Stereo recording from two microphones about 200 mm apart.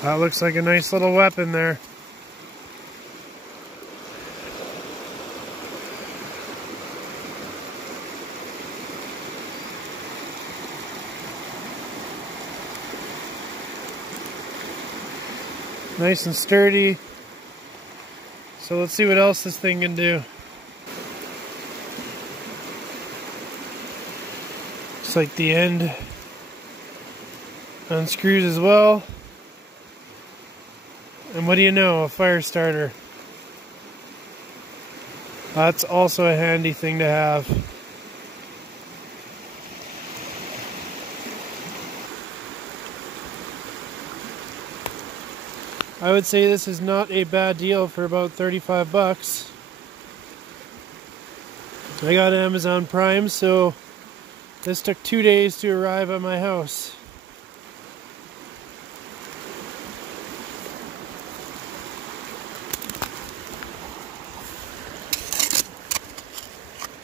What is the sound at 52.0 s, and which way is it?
Speech, 20° right (ahead or behind).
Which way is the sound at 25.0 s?
10° right (ahead or behind).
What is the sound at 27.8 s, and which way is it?
Speech, 15° right (ahead or behind).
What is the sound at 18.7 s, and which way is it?
Speech, 20° right (ahead or behind).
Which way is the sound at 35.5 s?
20° right (ahead or behind).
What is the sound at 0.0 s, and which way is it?
Speech, 15° right (ahead or behind).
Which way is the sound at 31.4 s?
15° right (ahead or behind).